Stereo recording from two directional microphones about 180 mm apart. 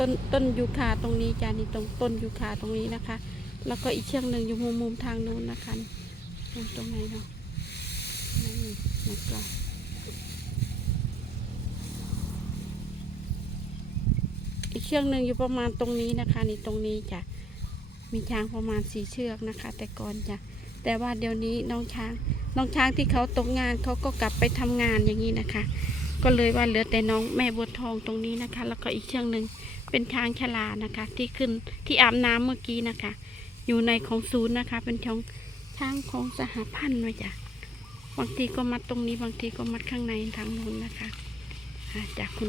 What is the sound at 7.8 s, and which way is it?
Snake, 65° left (ahead or behind).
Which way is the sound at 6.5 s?
65° left (ahead or behind).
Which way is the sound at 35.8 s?
20° right (ahead or behind).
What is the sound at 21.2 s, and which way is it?
Speech, centre (ahead or behind).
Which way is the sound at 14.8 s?
Centre (ahead or behind).